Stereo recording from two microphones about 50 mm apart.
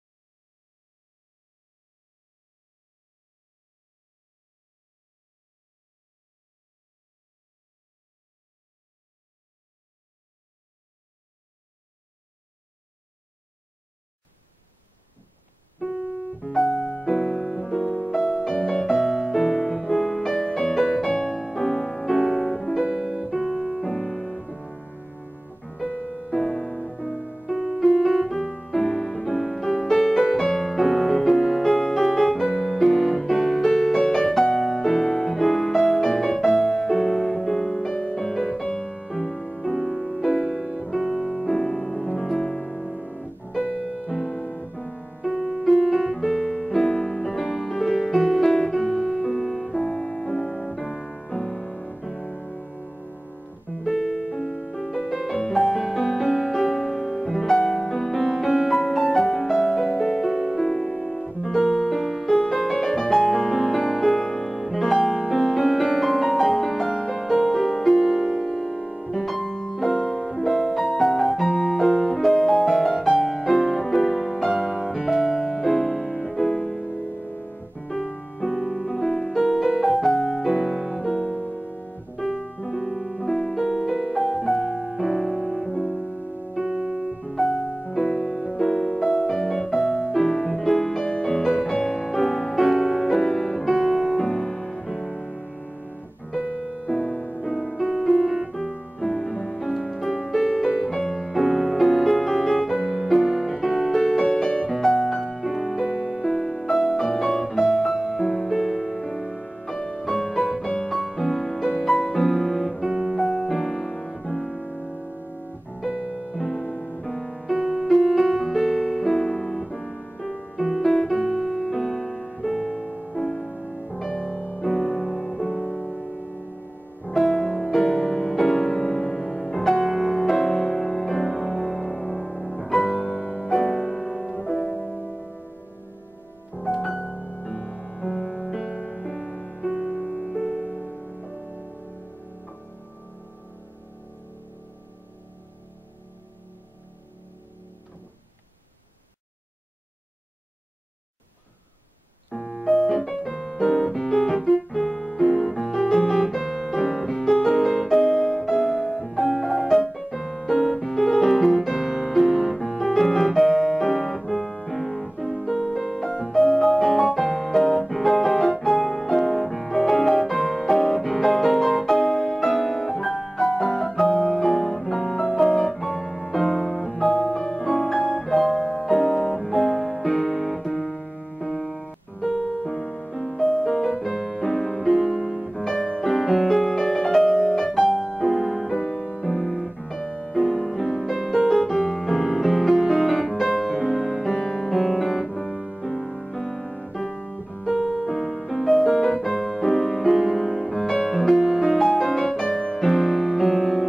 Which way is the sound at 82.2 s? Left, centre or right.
Centre.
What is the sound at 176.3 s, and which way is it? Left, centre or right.
Music, centre.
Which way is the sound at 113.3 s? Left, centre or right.
Centre.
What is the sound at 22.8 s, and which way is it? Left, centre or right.
Piano, centre.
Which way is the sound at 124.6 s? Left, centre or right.
Centre.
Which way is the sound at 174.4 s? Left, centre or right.
Centre.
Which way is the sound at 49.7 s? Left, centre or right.
Centre.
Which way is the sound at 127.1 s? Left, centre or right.
Centre.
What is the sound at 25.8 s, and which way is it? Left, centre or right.
Music, centre.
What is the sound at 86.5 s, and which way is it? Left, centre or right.
Music, centre.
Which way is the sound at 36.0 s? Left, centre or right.
Centre.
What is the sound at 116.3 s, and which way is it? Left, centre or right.
Music, centre.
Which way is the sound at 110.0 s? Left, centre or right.
Centre.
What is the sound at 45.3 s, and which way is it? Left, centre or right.
Music, centre.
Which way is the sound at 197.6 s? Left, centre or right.
Centre.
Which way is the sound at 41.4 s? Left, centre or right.
Centre.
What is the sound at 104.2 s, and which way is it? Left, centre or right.
Music, centre.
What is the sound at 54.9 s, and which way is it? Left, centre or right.
Music, centre.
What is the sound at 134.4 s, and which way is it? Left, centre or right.
Music, centre.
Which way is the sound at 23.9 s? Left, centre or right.
Centre.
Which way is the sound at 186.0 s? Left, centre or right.
Centre.